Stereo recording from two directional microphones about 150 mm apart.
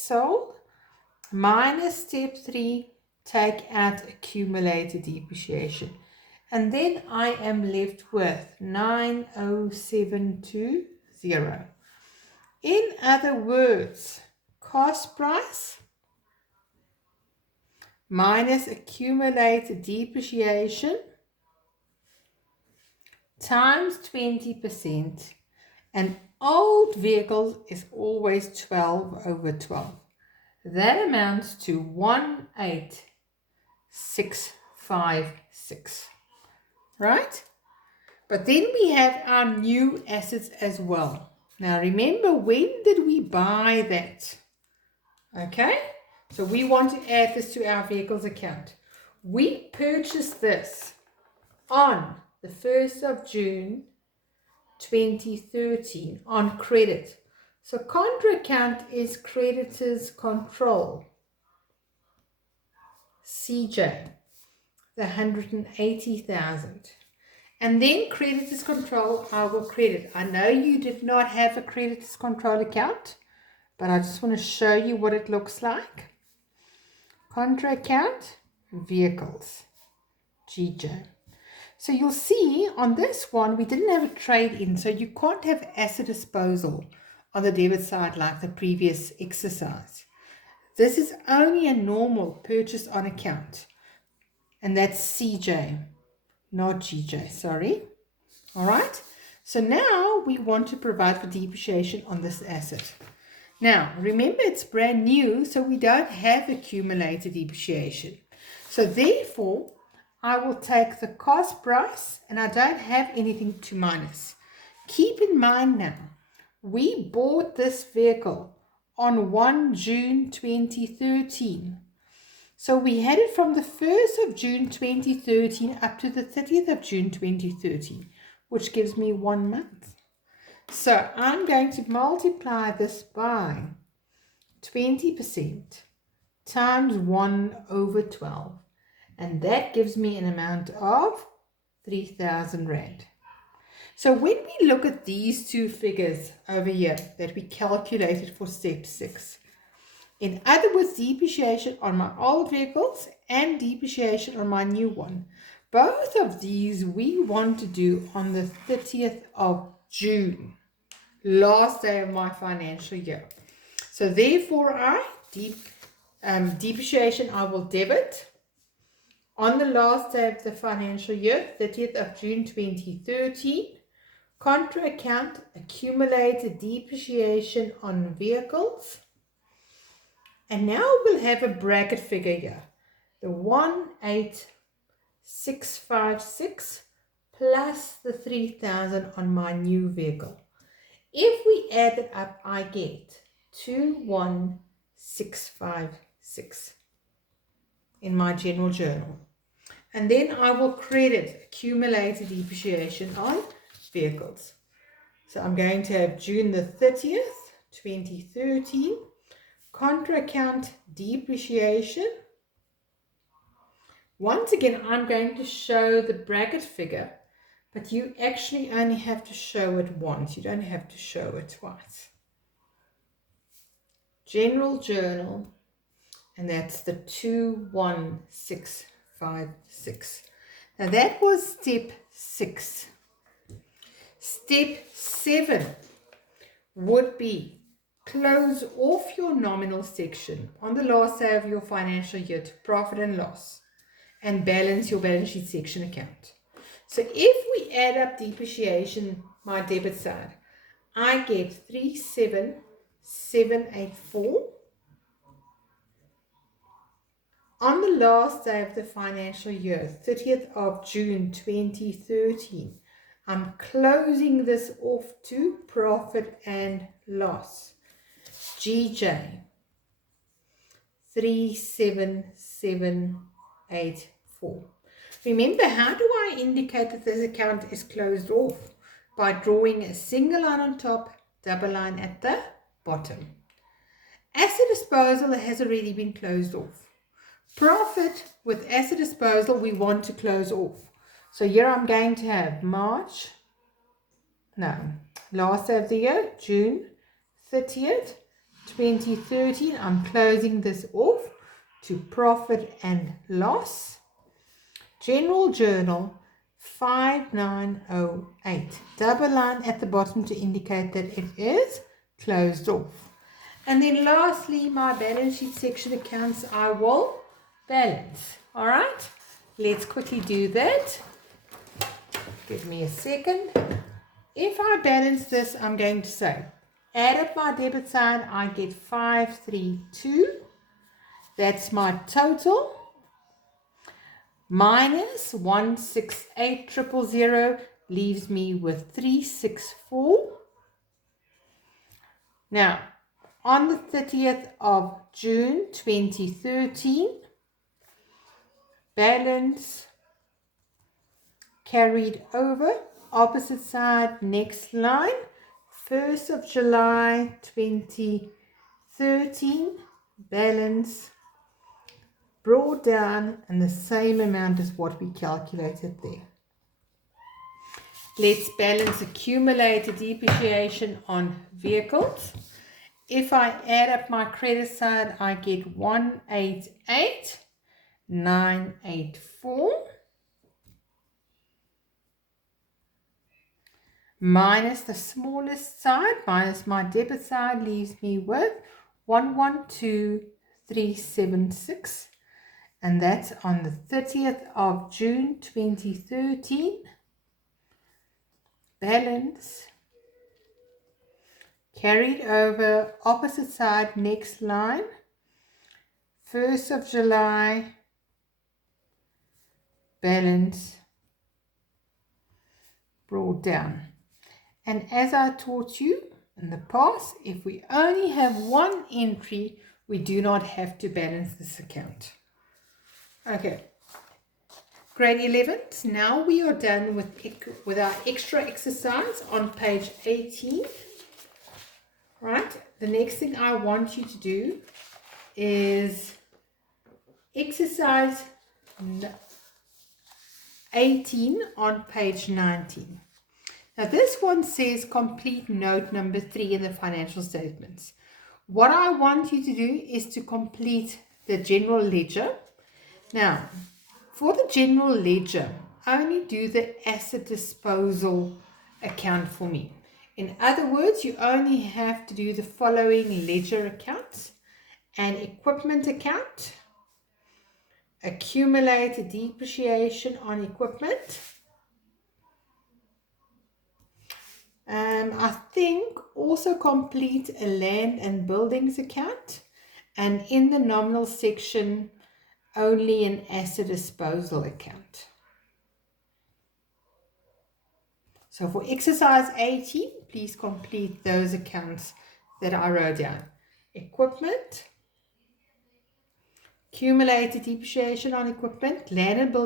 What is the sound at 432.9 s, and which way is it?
A woman's voice, 60° left (ahead or behind).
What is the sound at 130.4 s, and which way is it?
Speech, 55° left (ahead or behind).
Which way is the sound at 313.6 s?
50° left (ahead or behind).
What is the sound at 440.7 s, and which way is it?
A woman's voice, 65° left (ahead or behind).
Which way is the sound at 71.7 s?
30° left (ahead or behind).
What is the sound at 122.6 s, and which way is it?
A woman's voice, 35° left (ahead or behind).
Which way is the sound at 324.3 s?
35° left (ahead or behind).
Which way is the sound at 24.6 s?
40° left (ahead or behind).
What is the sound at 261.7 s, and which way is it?
A woman's voice, 50° left (ahead or behind).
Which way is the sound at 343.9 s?
35° left (ahead or behind).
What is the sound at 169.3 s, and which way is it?
Speech, 35° left (ahead or behind).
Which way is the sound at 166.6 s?
50° left (ahead or behind).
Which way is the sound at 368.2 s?
45° left (ahead or behind).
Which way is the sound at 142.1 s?
30° left (ahead or behind).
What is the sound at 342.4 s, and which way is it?
Speech, 35° left (ahead or behind).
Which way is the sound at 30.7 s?
25° left (ahead or behind).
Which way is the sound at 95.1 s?
40° left (ahead or behind).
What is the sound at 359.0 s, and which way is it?
A woman's voice, 20° left (ahead or behind).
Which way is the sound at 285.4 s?
65° left (ahead or behind).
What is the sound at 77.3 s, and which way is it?
Speech, 30° left (ahead or behind).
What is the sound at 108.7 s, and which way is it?
Speech, 55° left (ahead or behind).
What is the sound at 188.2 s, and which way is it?
Speech, 35° left (ahead or behind).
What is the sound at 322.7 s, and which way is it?
A woman's voice, 25° left (ahead or behind).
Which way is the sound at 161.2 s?
80° left.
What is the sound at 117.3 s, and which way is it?
Speech, 30° left (ahead or behind).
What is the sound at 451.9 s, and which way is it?
A woman's voice, 60° left (ahead or behind).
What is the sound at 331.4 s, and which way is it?
A woman's voice, 35° left (ahead or behind).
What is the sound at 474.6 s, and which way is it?
A woman's voice, 50° left (ahead or behind).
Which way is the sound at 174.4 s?
35° left (ahead or behind).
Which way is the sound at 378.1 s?
35° left (ahead or behind).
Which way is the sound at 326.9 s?
30° left (ahead or behind).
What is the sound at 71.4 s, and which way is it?
A woman's voice, 50° left (ahead or behind).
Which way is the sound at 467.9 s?
45° left (ahead or behind).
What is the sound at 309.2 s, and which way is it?
A woman's voice, 30° left (ahead or behind).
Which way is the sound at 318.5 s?
35° left (ahead or behind).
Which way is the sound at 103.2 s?
65° left (ahead or behind).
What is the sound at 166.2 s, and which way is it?
Speech, 60° left (ahead or behind).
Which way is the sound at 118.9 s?
40° left (ahead or behind).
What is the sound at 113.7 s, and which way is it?
A woman's voice, 60° left (ahead or behind).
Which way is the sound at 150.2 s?
45° left (ahead or behind).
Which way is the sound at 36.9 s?
55° left (ahead or behind).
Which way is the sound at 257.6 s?
50° left (ahead or behind).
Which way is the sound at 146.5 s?
55° left (ahead or behind).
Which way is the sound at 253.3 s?
55° left (ahead or behind).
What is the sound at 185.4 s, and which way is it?
Speech, 40° left (ahead or behind).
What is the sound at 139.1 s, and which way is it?
Speech, 20° left (ahead or behind).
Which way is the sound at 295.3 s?
30° left (ahead or behind).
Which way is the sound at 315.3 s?
80° left.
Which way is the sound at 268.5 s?
45° left (ahead or behind).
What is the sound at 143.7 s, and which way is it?
Speech, 45° left (ahead or behind).